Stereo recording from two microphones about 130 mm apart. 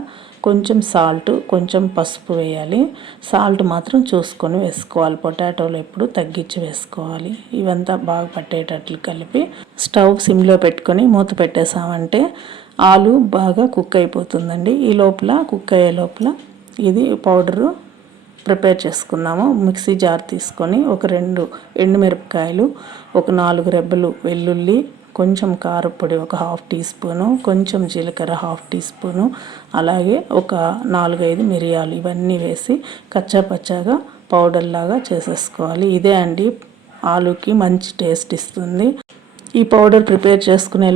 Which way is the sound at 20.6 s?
30° right (ahead or behind).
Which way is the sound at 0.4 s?
35° right (ahead or behind).